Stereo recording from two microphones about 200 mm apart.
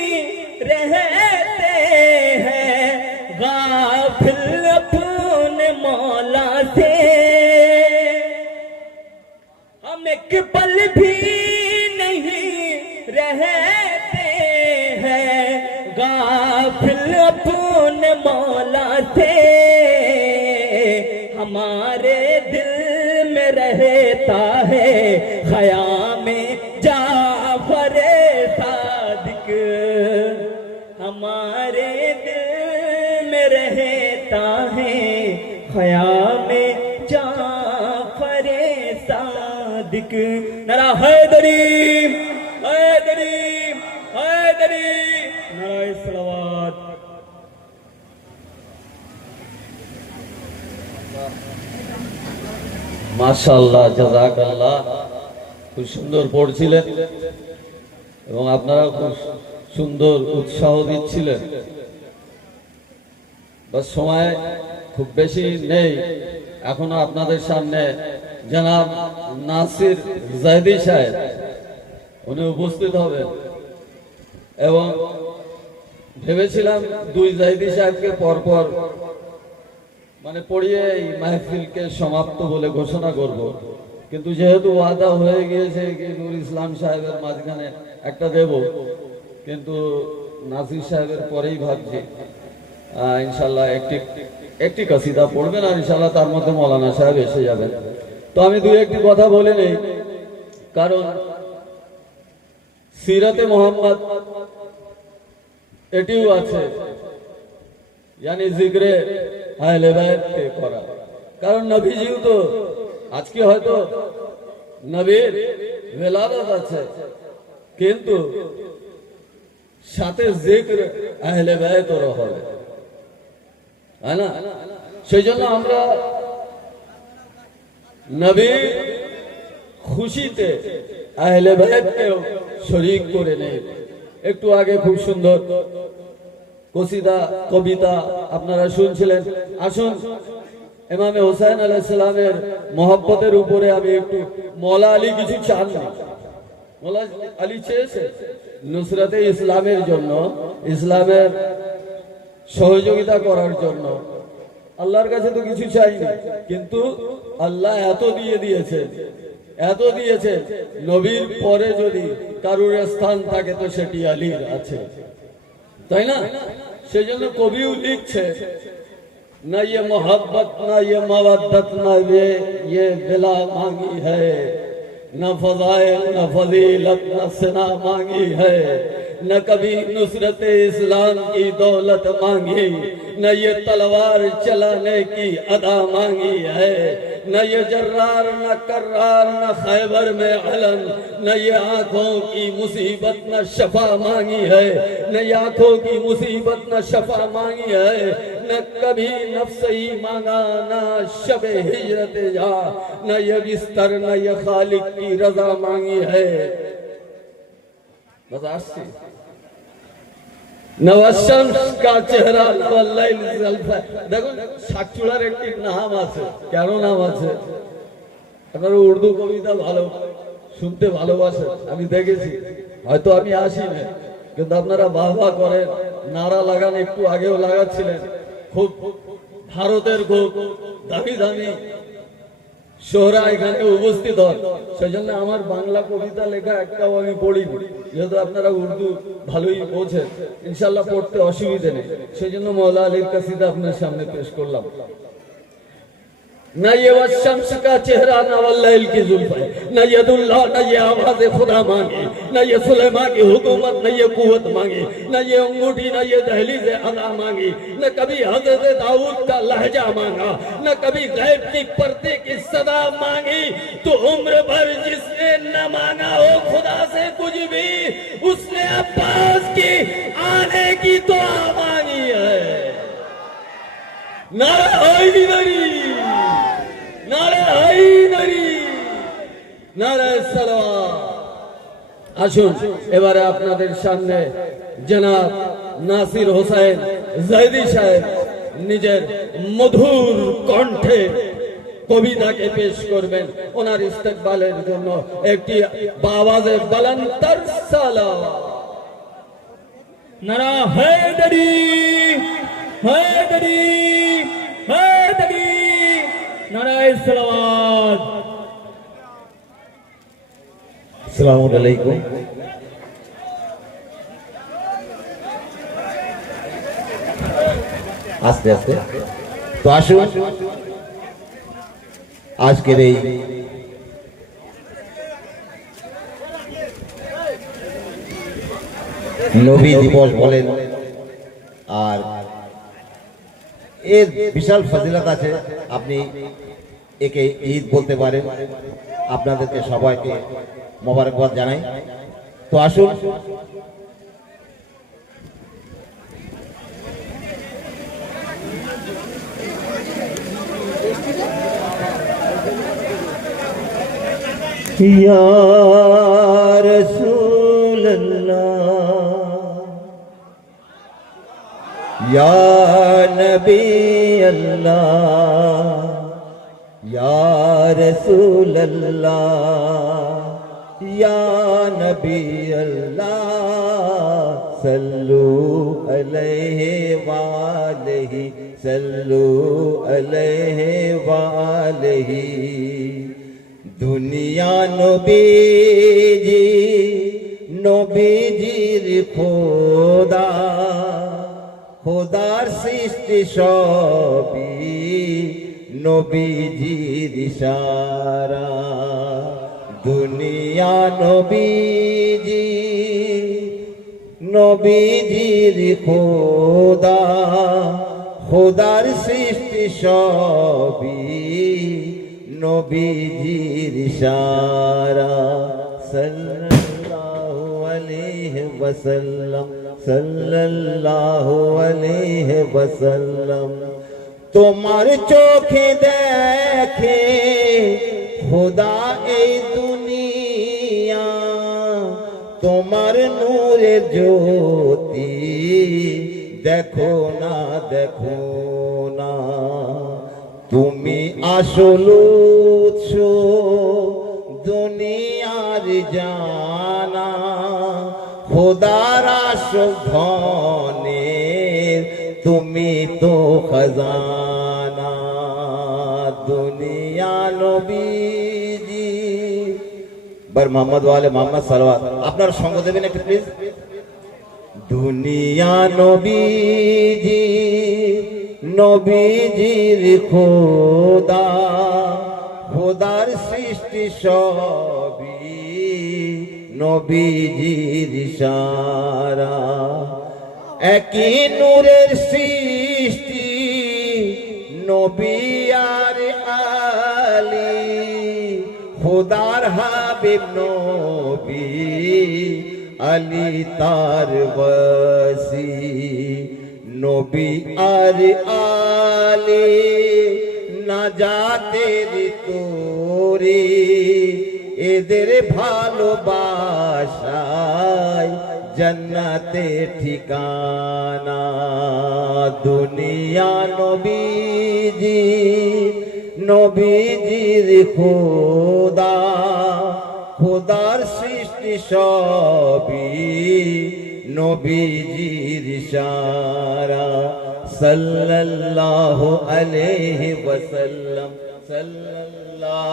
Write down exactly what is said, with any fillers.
रहते हैं गाफिल अपने मौला से। हम एक पल भी नहीं रहते हैं गाफिल अपने मौला से। हमारे दिल में रहता है ख़याम जाफ़र सादिक। हमारे दिल में रहता है ख़याम जाफ़र सादिक। नारा हैदरी हैदरी हैदरी, नारा सलावत। মাশাআল্লাহ, জাযাকাল্লাহ। খুব সুন্দর পড়ছিলেন এবং আপনারা খুব সুন্দর উৎসাহ দিচ্ছিলেন। বাস সময় খুব বেশি নেই, এখনো আপনাদের সামনে জনাব নাসির জাহিদি সাহেব উনি উপস্থিত হবেন এবং ভেবেছিলাম দুই জাহিদি সাহেবকে পরপর মানে পড়িয়ে এই মাহফিলকে সমাপ্ত বলে ঘোষণা করব, কিন্তু যেহেতু ওয়াদা হয়ে গিয়েছে কি নূর ইসলাম সাহেবের মাঝখানে একটা দেব, কিন্তু নাসির সাহেবের পরেই ভাবছি ইনশাল্লাহ একটি একটি কাসিদা পড়বেন আর ইনশাল্লাহ তার মধ্যে মৌলানা সাহেব এসে যাবেন। তো আমি দুই একটি কথা বলে নেই, কারণ সিরাতে মোহাম্মদ এটিও আছে, यानी जिक्रे আহলে বাইত কে করা। কারণ নবীজিও তো আজকে হয়তো নবীর ওলাদত আছে, কিন্তু সাথে জিক্র আহলে বাইতের হবে, তাই না? সেই জন্য আমরা নবীর খুশিতে আহলে বাইতকেও শরীক করে নেই। একটু আগে খুব সুন্দর কসিদা কবিতা আপনারা শুনছিলেন। আসুন ইমামে হোসেন আলাইহিস সালামের মহব্বতের উপরে আমি একটু, মৌলা আলী কিছু চান না, মৌলা আলী চেয়েছে নুসরাতে ইসলামের জন্য, ইসলামের সহযোগিতা করার জন্য। আল্লাহর কাছে তো কিছু চাইনি, কিন্তু আল্লাহ এত দিয়ে দিয়েছেন, এত দিয়েছেন, নবীর পরে যদি কারুর স্থান থাকে তো সেটি আলীর আছে, তাই না? সেই জন্য কবিও লিখছে, না ये मोहब्बत ना ये मवद्दत ना ये ये बिला मांगी है, न फज़ाइल न फजीलत न सना मांगी है, न कभी नुसरत इस्लाम की दौलत मांगी, न ये तलवार चलाने की अदा मांगी है, न ये जर्रार न कर्रार न खैबर में अलम, न ये आंखों की मुसीबत न शफा मांगी है, न ये आंखों की मुसीबत न शफा मांगी है, न कभी नफ्स ही मांगा न शबे हिजरत जा, न ये बिस्तर न ये खालिक की रजा मांगी है। बस आस्ती नवशम्स का चेहरा नवल्लैल ज़ल्फा। देखो শাকচুড়ার একটি নাম আছে, কেন নাম আছে? আপনারা উর্দু কবিতা ভালো শুনতে ভালোবাসেন, আমি দেখেছি, হয়তো আমি আসি না, কিন্তু আপনারা বাহবা করেন, নারা লাগান, একটু আগেও লাগাচ্ছিলেন। খুব ভারতের খুব দামি দামি শোহরা এখানে উপস্থিত হন, সেজন্য আমার বাংলা কবিতা লেখা একটাও আমি পড়িনি, যেহেতু আপনারা উর্দু ভালোই বোঝেন, ইনশাল্লাহ পড়তে অসুবিধে নেই। সেই জন্য মৌলা আলীর কাসিদা আপনার সামনে পেশ করলাম। ना ये वशम्स का चेहरा ना वल्लैल की जुल्फ है, न यदुल्लाह न ये आवाज़ खुदा मांगे, न ये सुलेमान की हुकूमत न ये कुव्वत मांगे, न ये अंगूठी न ये दहलीज अदा मांगी, न कभी हज़रत दाऊद का लहजा मांगा, न कभी गैब की पर्दे की सदा मांगी। तो उम्र भर जिसने न मांगा हो खुदा से कुछ भी, उसने अब्बास की आने की दुआ मांगी है। नारा हैदरी, नारा हैदरी, नारा सलावत। আসুন এবারে আপনাদের সামনে জনাব নাসির হোসেন জাইদি সাহেব নিজের মধুর কণ্ঠে কবিতাকে পেশ করবেন। ওনার ইস্তেকবালের জন্য একটি বাওয়াজে বুলন্দতর সালাওয়াত। নারা হায়দারি হায়দারি হায়দারি, নারায়ে সালাওয়াত। আসসালামু আলাইকুম। আস্তে আস্তে তো আসুন আজকের এই নবী দিবস বলেন, আর এর বিশাল ফজিলত আছে। আপনি একে ঈদ বলতে পারেন। আপনাদেরকে সবাইকে মোবারকবাদ জানাই। তো আসুন ইয়া রাসূলুল্লাহ ইয়া নবী আল্লাহ ইয়া রাসূলুল্লাহ ইয়া নবী আল্লাহ সাল্লু আলাইহি ওয়া আলিহি সাল্লু আলাইহি ওয়া আলিহি। দুনিয়া নবীজি নবীজির খোদা, খোদার সৃষ্টি সবই নবীজির ইশারা। দুনিয়া নবীজি নবীজির খোদা, খোদার সৃষ্টি সবই নবীজির ইশারা। সাল্লাল্লাহু আলাইহি ওয়াসাল্লাম সাল্লাল্লাহু আলাইহি ওয়াসাল্লাম। তোমার চোখে দেখে খোদা এই দুনিয়া, তোমার নূরের জ্যোতি দেখো না দেখো না। তুমি আসল উৎস দুনিয়ার জানা, খোদার আসল ধনের তুমি তো খজানা। দুনিয়া নবীজি বার মোহাম্মদ ওয়ালে মোহাম্মদ সালাওয়াত। আপনারা সঙ্গ দেবেন একটু প্লিজ। দুনিয়া নবীজি নবীজির খোদা, খোদার সৃষ্টি সবই নবীজির ইশারা। একই নূরের সৃষ্টি নবী আর আলী, খোদার হাবিব নবী আলী তার ওয়াসি। নবী আর আলী নাজাতের তোরে, এদের ভালোবাসায় জান্নাতে ঠিকানা। দুনিয়া নবীজি নবীজির খোদা, খোদার সৃষ্টি সবই নবীজির ইশারা। সাল্লাল্লাহু আলাইহি ওয়াসাল্লাম সাল্লাল্লাহু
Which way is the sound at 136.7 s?
30° right (ahead or behind).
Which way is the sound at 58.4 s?
30° right (ahead or behind).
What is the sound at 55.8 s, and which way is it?
A man's voice, 30° right (ahead or behind).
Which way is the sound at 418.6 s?
30° right (ahead or behind).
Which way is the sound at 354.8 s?
30° right (ahead or behind).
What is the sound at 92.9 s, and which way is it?
A man's voice, 30° right (ahead or behind).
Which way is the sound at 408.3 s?
30° right (ahead or behind).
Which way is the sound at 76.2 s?
30° right (ahead or behind).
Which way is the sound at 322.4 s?
30° right (ahead or behind).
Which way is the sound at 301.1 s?
30° right (ahead or behind).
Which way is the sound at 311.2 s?
30° right (ahead or behind).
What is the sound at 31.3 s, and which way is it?
Music, 30° right (ahead or behind).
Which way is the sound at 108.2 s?
30° right (ahead or behind).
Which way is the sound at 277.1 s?
30° right (ahead or behind).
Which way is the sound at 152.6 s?
30° right (ahead or behind).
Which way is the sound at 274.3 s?
30° right (ahead or behind).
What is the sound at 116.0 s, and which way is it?
A man's voice, 30° right (ahead or behind).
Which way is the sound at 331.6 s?
30° right (ahead or behind).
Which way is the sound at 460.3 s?
30° right (ahead or behind).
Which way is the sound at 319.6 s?
30° right (ahead or behind).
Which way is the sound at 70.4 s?
30° right (ahead or behind).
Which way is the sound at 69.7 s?
50° right (ahead or behind).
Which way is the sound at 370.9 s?
30° right (ahead or behind).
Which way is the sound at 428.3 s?
30° right (ahead or behind).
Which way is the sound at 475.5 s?
30° right (ahead or behind).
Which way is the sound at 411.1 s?
30° right (ahead or behind).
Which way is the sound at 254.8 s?
30° right (ahead or behind).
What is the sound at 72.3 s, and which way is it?
A man's voice, 30° right (ahead or behind).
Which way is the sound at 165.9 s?
30° right (ahead or behind).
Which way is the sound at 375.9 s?
30° right (ahead or behind).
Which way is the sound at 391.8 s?
30° right (ahead or behind).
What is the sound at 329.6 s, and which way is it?
A man's voice, 30° right (ahead or behind).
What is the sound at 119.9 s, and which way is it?
A man's voice, 30° right (ahead or behind).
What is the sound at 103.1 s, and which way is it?
A man's voice, 30° right (ahead or behind).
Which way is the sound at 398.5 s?
30° right (ahead or behind).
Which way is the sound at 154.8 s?
30° right (ahead or behind).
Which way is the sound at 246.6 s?
30° right (ahead or behind).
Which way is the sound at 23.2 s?
30° right (ahead or behind).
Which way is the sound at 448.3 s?
30° right (ahead or behind).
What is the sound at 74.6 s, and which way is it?
A man's voice, 30° right (ahead or behind).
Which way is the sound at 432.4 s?
30° right (ahead or behind).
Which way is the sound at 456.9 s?
30° right (ahead or behind).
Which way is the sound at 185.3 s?
30° right (ahead or behind).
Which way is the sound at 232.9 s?
30° right (ahead or behind).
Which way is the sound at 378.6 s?
30° right (ahead or behind).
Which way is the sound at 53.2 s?
30° right (ahead or behind).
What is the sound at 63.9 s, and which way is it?
A man's voice, 30° right (ahead or behind).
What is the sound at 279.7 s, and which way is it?
A man's voice, 30° right (ahead or behind).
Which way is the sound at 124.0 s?
30° right (ahead or behind).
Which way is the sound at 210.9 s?
30° right (ahead or behind).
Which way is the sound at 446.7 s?
30° right (ahead or behind).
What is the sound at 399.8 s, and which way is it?
Mantra, 30° right (ahead or behind).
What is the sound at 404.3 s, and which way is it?
Mantra, 30° right (ahead or behind).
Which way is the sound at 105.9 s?
30° right (ahead or behind).